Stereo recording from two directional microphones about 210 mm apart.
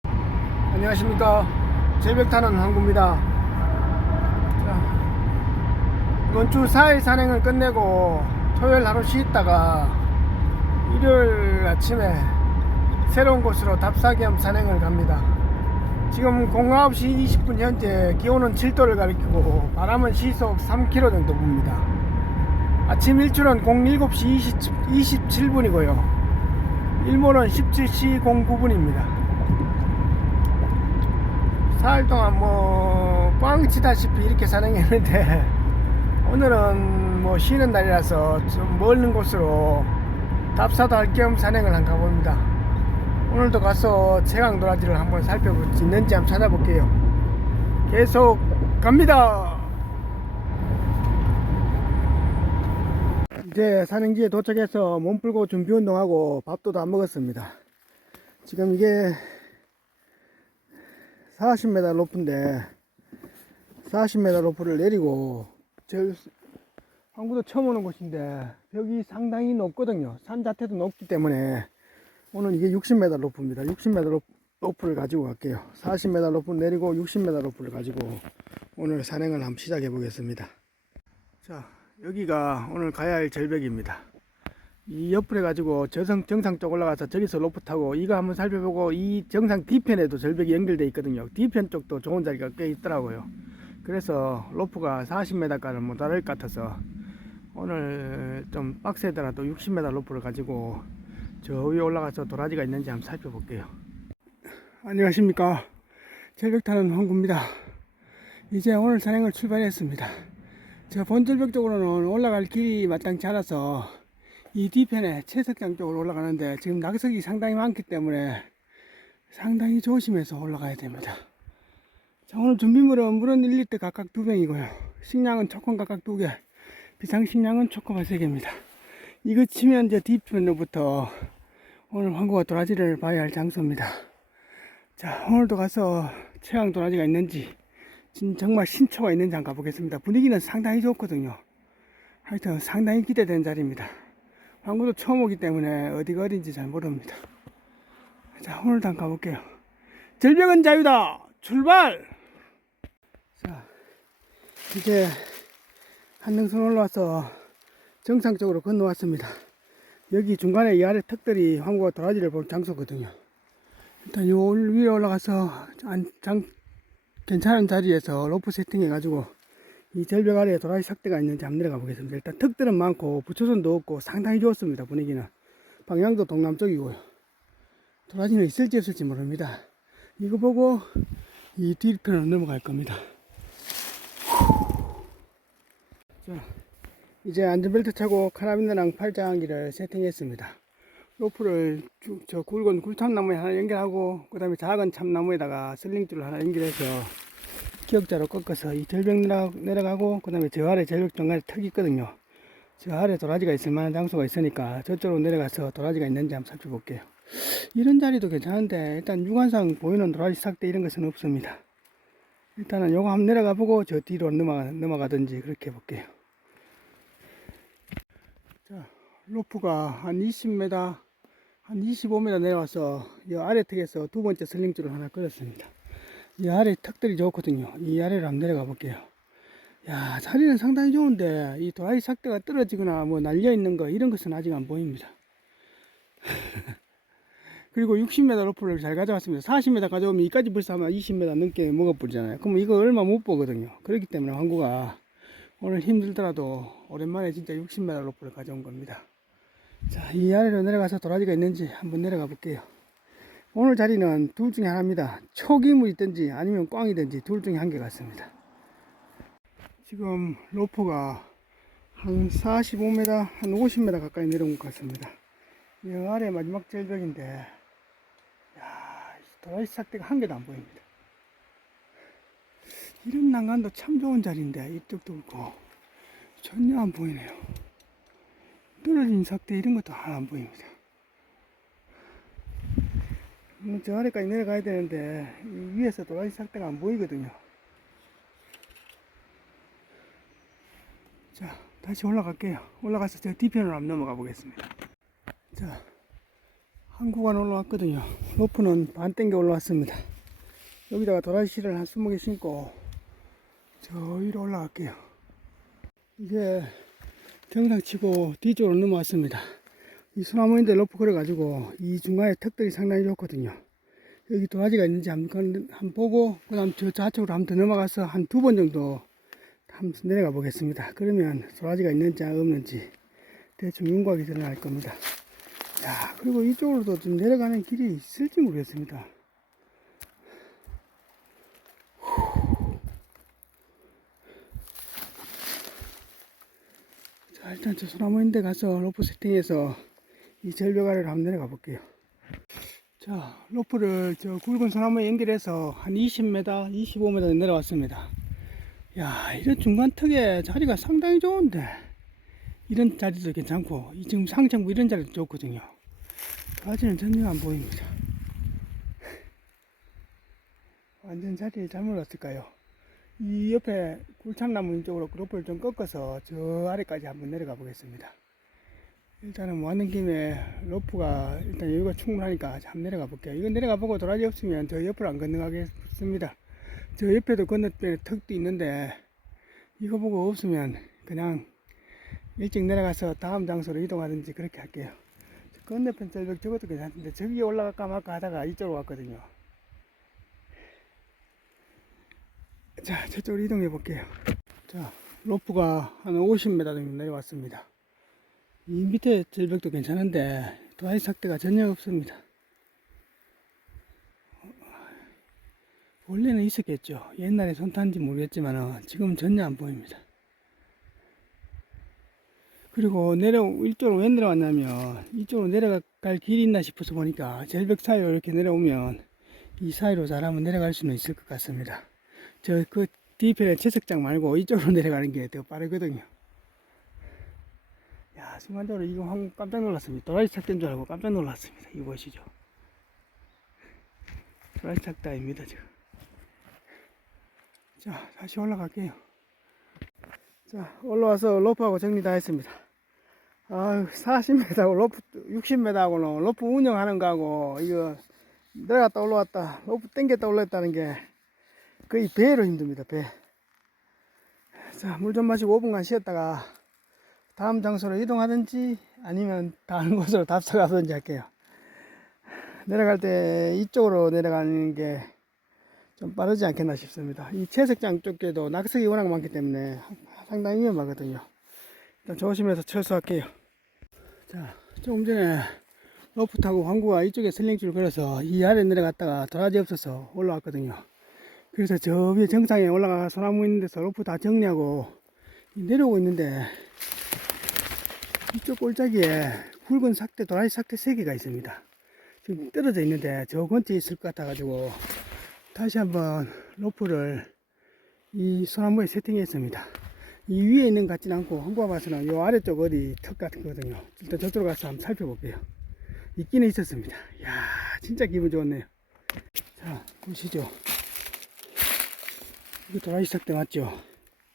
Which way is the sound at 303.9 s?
15° right (ahead or behind).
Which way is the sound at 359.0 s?
15° right (ahead or behind).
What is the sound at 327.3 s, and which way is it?
Speech, 15° right (ahead or behind).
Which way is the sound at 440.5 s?
10° right (ahead or behind).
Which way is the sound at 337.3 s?
25° right (ahead or behind).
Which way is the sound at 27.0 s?
10° right (ahead or behind).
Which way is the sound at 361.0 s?
15° right (ahead or behind).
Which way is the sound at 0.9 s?
10° right (ahead or behind).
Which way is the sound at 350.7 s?
25° right (ahead or behind).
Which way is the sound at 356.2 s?
Centre (ahead or behind).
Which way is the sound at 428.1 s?
15° right (ahead or behind).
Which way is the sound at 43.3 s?
20° right (ahead or behind).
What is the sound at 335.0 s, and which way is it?
Crumpling, 5° right (ahead or behind).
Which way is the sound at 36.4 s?
15° right (ahead or behind).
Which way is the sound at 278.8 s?
10° right (ahead or behind).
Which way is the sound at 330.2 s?
15° right (ahead or behind).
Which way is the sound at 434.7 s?
Centre (ahead or behind).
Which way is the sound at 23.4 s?
10° right (ahead or behind).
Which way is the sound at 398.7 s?
35° right (ahead or behind).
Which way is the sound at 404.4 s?
30° right (ahead or behind).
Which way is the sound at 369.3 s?
20° right (ahead or behind).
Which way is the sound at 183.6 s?
15° left (ahead or behind).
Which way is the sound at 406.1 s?
25° right (ahead or behind).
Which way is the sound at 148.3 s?
15° right (ahead or behind).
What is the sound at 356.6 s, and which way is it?
Speech, 20° right (ahead or behind).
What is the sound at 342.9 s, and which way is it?
Speech, 25° right (ahead or behind).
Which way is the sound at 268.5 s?
Centre (ahead or behind).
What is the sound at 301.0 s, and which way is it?
Speech, 10° right (ahead or behind).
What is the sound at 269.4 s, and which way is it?
Speech, 5° right (ahead or behind).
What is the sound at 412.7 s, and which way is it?
Speech, 25° right (ahead or behind).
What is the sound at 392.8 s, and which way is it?
Speech, 15° right (ahead or behind).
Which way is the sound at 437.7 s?
20° right (ahead or behind).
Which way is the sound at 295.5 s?
15° right (ahead or behind).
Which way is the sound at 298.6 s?
20° right (ahead or behind).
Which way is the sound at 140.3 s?
15° right (ahead or behind).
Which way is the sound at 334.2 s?
20° right (ahead or behind).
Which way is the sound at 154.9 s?
20° right (ahead or behind).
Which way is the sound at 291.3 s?
15° right (ahead or behind).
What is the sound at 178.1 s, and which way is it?
Speech, 20° right (ahead or behind).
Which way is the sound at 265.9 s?
5° right (ahead or behind).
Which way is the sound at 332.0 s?
25° right (ahead or behind).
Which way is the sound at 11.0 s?
10° right (ahead or behind).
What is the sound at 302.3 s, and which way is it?
Speech, 25° right (ahead or behind).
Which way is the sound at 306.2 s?
15° right (ahead or behind).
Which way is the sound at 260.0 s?
15° right (ahead or behind).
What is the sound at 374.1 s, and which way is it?
Speech, 15° right (ahead or behind).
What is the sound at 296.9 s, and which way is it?
Speech, 25° right (ahead or behind).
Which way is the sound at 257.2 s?
15° right (ahead or behind).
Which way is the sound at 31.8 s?
15° right (ahead or behind).